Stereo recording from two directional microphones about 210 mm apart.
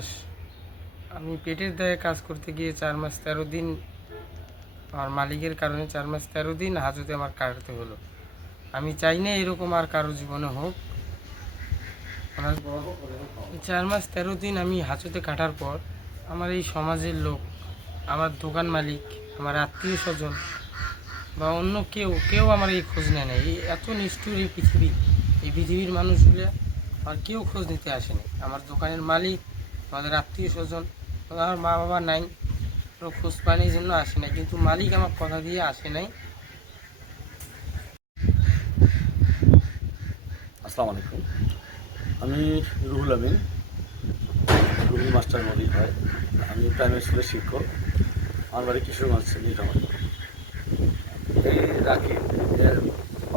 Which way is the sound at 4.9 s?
Centre (ahead or behind).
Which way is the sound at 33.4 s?
20° right (ahead or behind).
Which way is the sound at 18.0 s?
Centre (ahead or behind).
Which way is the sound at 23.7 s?
20° right (ahead or behind).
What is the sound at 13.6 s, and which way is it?
Speech, 5° left (ahead or behind).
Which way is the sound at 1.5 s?
5° left (ahead or behind).